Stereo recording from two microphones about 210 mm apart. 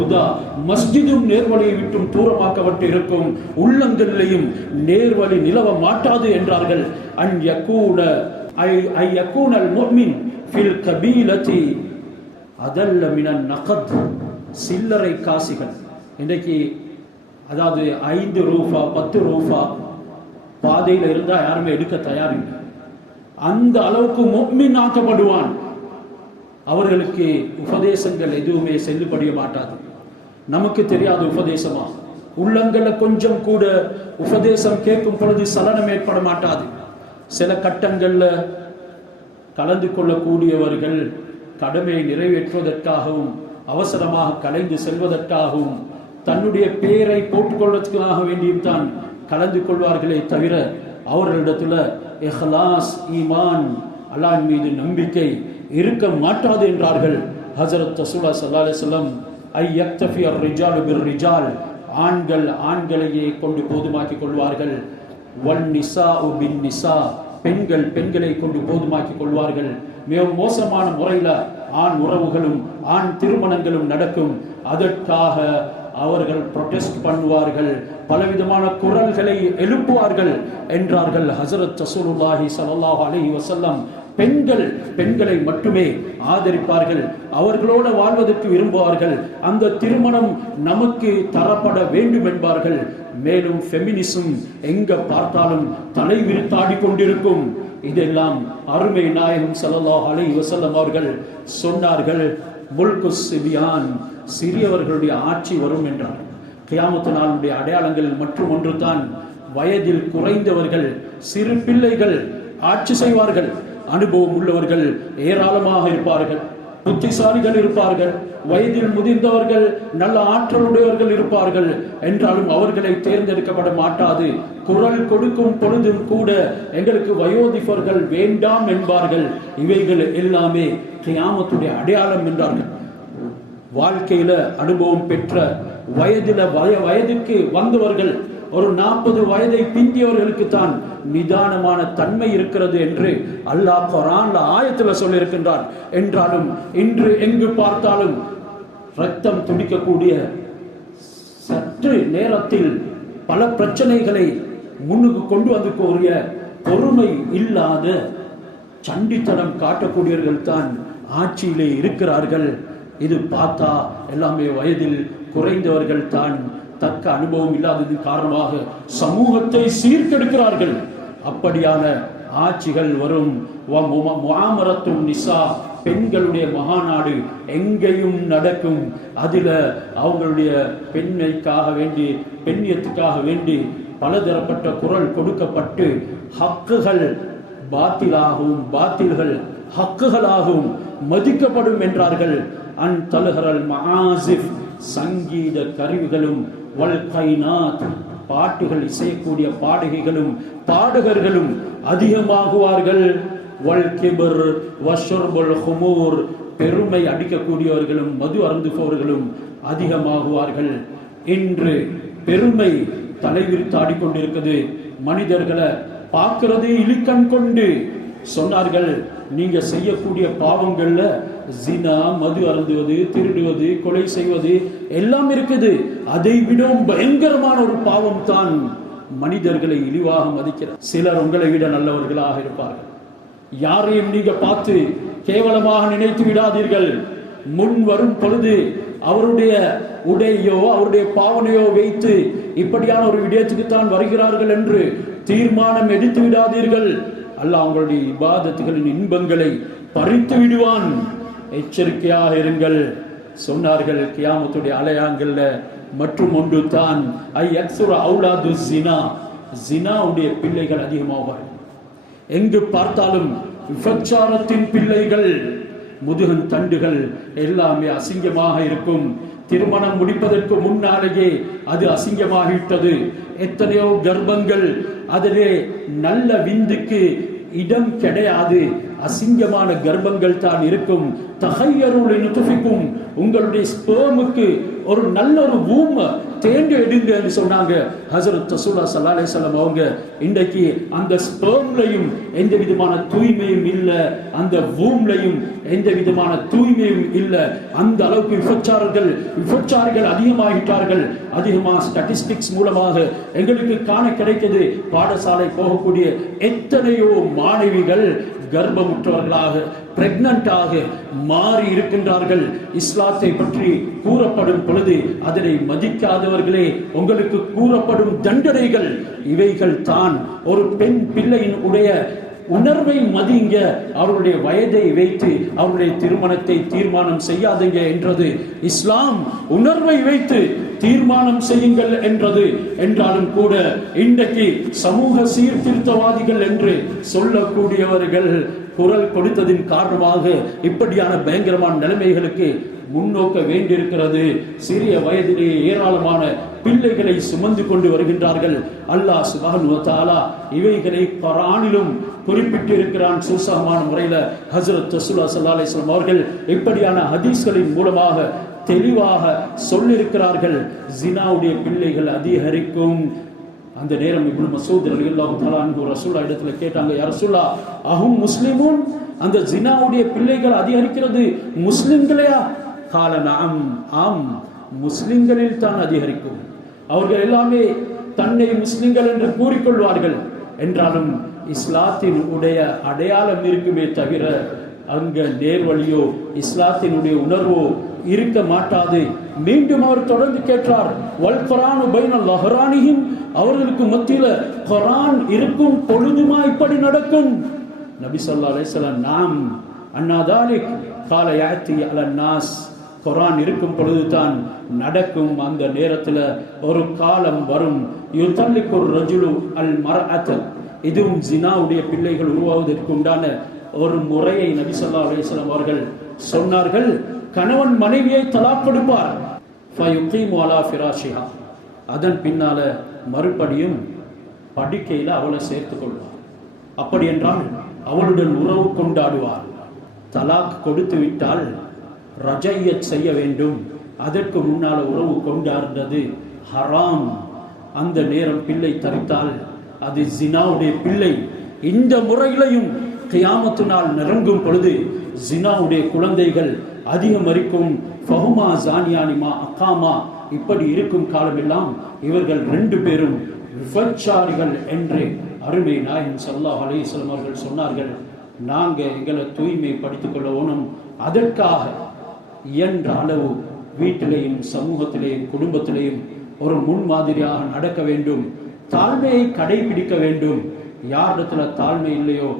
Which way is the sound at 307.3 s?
40° left (ahead or behind).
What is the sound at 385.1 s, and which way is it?
A man's voice, 40° left (ahead or behind).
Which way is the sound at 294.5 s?
35° left (ahead or behind).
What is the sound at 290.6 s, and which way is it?
Speech, 45° left (ahead or behind).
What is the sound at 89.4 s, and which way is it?
A man's voice, 40° left (ahead or behind).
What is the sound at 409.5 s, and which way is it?
A man's voice, 40° left (ahead or behind).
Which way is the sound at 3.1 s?
45° left (ahead or behind).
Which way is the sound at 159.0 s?
45° left (ahead or behind).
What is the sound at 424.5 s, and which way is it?
A man's voice, 40° left (ahead or behind).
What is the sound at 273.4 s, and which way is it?
A man's voice, 45° left (ahead or behind).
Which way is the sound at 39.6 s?
35° left (ahead or behind).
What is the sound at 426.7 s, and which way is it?
A man's voice, 40° left (ahead or behind).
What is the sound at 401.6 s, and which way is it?
A man's voice, 45° left (ahead or behind).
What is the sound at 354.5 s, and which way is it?
A man's voice, 45° left (ahead or behind).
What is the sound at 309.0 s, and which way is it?
A man's voice, 45° left (ahead or behind).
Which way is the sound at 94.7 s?
45° left (ahead or behind).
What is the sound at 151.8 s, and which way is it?
Speech, 35° left (ahead or behind).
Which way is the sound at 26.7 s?
45° left (ahead or behind).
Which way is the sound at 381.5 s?
45° left (ahead or behind).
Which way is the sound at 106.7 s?
45° left (ahead or behind).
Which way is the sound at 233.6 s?
40° left (ahead or behind).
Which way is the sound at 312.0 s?
45° left (ahead or behind).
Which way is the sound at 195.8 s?
40° left (ahead or behind).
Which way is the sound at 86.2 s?
45° left (ahead or behind).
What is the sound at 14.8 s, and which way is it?
A man's voice, 45° left (ahead or behind).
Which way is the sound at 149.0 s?
30° left (ahead or behind).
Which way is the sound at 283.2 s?
35° left (ahead or behind).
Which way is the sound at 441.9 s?
45° left (ahead or behind).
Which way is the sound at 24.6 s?
35° left (ahead or behind).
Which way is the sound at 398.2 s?
40° left (ahead or behind).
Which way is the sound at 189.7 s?
45° left (ahead or behind).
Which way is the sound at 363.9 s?
40° left (ahead or behind).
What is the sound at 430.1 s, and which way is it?
A man's voice, 45° left (ahead or behind).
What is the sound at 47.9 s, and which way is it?
A man's voice, 35° left (ahead or behind).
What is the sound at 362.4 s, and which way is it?
A man's voice, 40° left (ahead or behind).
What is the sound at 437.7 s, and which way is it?
A man's voice, 45° left (ahead or behind).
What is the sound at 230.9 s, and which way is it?
A man's voice, 45° left (ahead or behind).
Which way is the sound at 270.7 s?
45° left (ahead or behind).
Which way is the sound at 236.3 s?
35° left (ahead or behind).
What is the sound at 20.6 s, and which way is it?
A man's voice, 45° left (ahead or behind).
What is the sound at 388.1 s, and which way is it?
A man's voice, 40° left (ahead or behind).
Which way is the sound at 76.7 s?
40° left (ahead or behind).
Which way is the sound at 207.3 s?
45° left (ahead or behind).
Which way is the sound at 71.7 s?
40° left (ahead or behind).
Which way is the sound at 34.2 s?
45° left (ahead or behind).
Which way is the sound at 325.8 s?
50° left (ahead or behind).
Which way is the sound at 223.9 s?
40° left (ahead or behind).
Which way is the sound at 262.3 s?
45° left (ahead or behind).